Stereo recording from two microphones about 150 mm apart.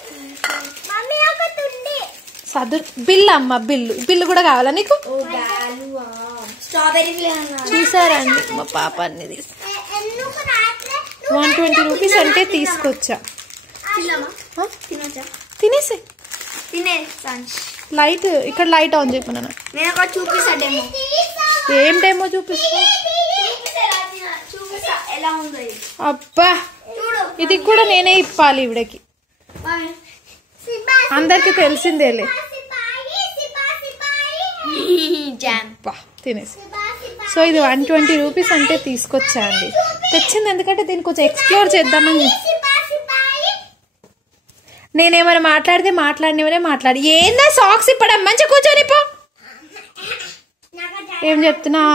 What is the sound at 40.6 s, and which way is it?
A woman's voice, 20° left (ahead or behind).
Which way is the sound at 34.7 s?
10° right (ahead or behind).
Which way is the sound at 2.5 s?
5° right (ahead or behind).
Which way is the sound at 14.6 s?
20° right (ahead or behind).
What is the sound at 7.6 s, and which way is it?
Speech, 5° right (ahead or behind).